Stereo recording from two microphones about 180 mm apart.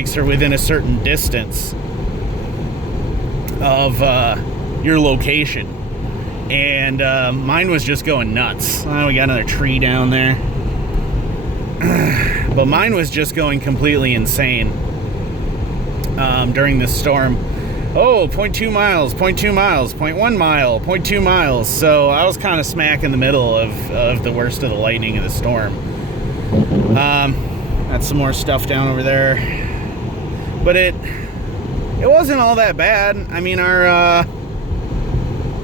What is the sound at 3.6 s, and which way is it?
Speech, 60° right (ahead or behind).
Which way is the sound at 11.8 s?
50° right (ahead or behind).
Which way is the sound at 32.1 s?
55° right (ahead or behind).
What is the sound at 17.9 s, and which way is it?
Speech, 60° right (ahead or behind).